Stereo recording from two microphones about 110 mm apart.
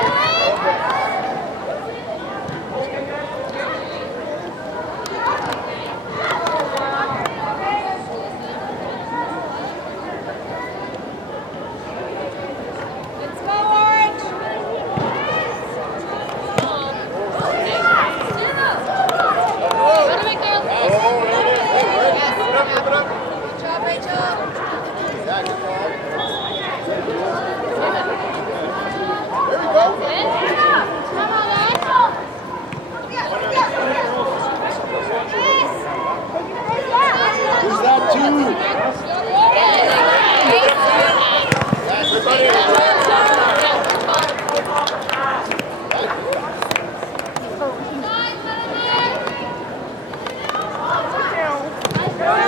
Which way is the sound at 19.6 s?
40° right (ahead or behind).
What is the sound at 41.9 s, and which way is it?
Run, 50° right (ahead or behind).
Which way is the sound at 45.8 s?
55° left (ahead or behind).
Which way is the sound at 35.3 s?
50° right (ahead or behind).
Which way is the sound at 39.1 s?
50° right (ahead or behind).